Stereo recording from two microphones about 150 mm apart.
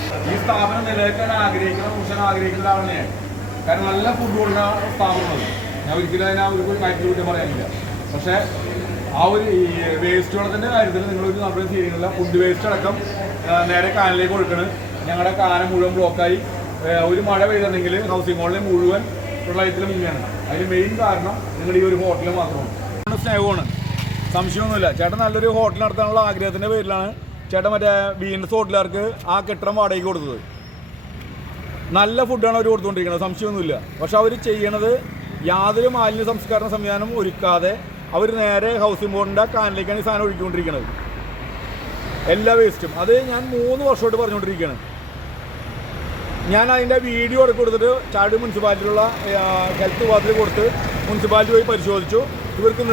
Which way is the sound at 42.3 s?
45° right (ahead or behind).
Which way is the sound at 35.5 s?
50° right (ahead or behind).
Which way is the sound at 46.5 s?
50° right (ahead or behind).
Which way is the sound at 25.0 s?
50° right (ahead or behind).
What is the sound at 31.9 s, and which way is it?
A man's voice, 45° right (ahead or behind).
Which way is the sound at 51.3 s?
40° right (ahead or behind).